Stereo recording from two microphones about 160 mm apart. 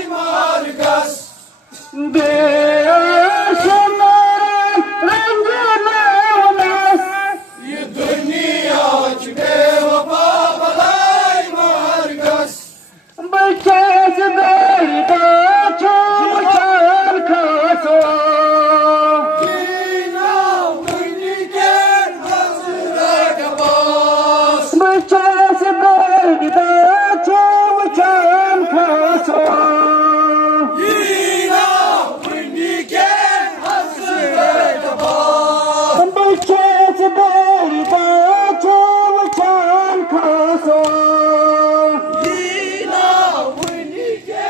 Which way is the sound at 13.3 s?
5° left (ahead or behind).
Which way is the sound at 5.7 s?
5° left (ahead or behind).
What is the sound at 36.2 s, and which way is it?
Music, 40° right (ahead or behind).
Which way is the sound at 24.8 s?
5° right (ahead or behind).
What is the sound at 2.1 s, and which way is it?
Music, 5° left (ahead or behind).